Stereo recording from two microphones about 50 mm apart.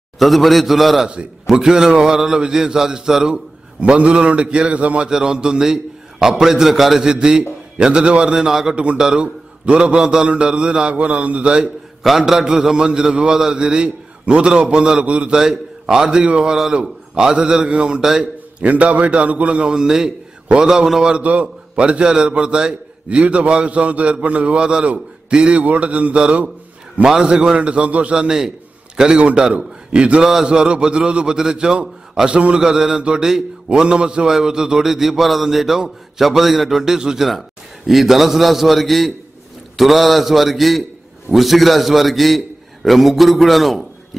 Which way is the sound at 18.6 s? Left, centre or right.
Right.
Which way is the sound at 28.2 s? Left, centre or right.
Centre.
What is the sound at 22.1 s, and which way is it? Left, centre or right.
A man's voice, centre.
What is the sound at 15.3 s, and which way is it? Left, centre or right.
A man's voice, centre.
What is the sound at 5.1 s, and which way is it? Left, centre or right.
A man's voice, centre.